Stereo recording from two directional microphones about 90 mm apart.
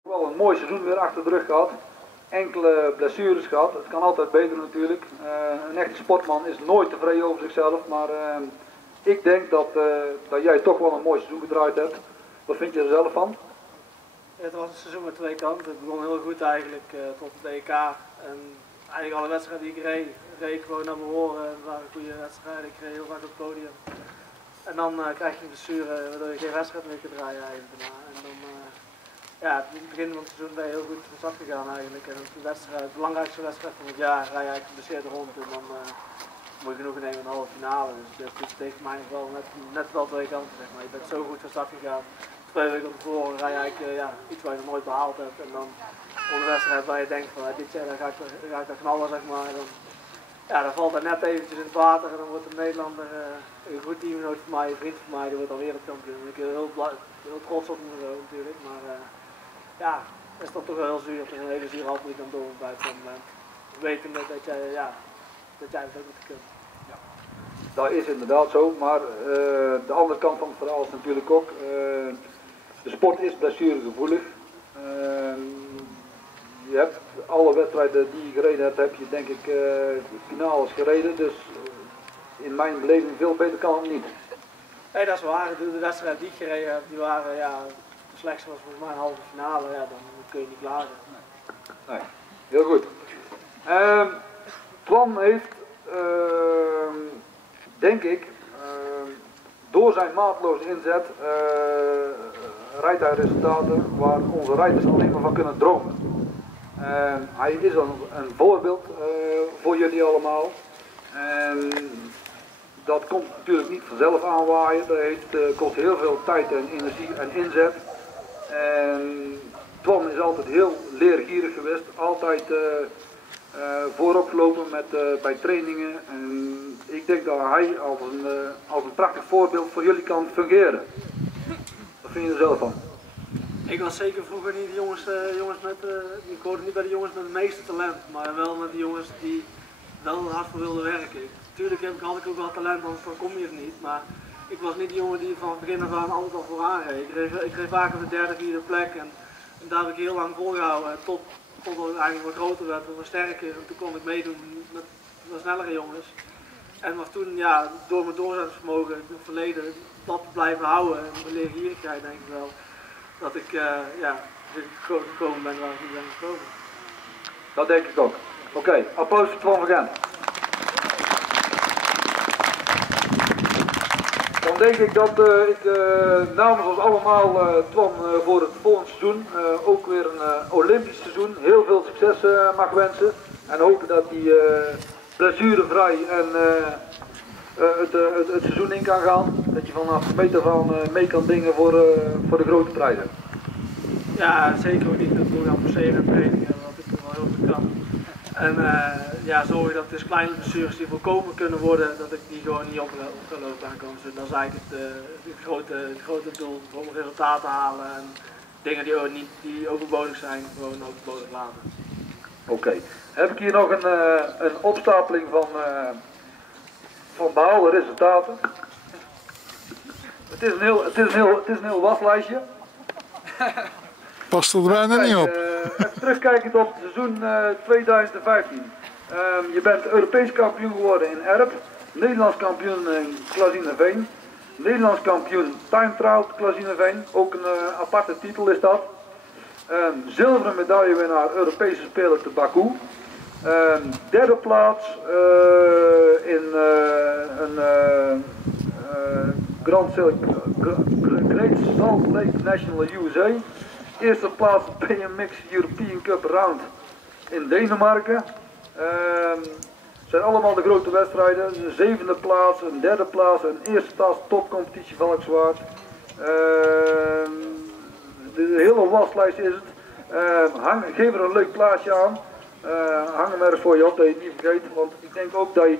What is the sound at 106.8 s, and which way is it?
A man's voice, 10° right (ahead or behind).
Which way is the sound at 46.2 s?
15° right (ahead or behind).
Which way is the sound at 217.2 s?
10° right (ahead or behind).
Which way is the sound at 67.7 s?
10° right (ahead or behind).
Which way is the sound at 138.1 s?
15° right (ahead or behind).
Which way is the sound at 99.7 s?
10° right (ahead or behind).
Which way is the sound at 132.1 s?
5° right (ahead or behind).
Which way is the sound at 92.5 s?
5° right (ahead or behind).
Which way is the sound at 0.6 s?
10° right (ahead or behind).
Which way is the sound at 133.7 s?
5° right (ahead or behind).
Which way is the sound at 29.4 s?
10° right (ahead or behind).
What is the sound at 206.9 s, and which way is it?
A man's voice, 10° right (ahead or behind).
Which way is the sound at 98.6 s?
15° right (ahead or behind).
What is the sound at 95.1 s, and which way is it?
A man's voice, 10° right (ahead or behind).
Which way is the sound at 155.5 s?
10° right (ahead or behind).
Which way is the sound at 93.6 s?
10° right (ahead or behind).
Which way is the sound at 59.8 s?
10° right (ahead or behind).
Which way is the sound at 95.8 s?
10° right (ahead or behind).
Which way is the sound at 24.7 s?
15° right (ahead or behind).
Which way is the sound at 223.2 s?
5° right (ahead or behind).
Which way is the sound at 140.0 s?
10° right (ahead or behind).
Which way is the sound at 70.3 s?
15° right (ahead or behind).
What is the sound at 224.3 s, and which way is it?
A man's voice, centre (ahead or behind).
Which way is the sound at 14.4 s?
10° right (ahead or behind).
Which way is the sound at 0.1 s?
10° right (ahead or behind).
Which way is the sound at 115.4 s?
15° right (ahead or behind).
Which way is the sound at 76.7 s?
15° right (ahead or behind).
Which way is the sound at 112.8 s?
10° right (ahead or behind).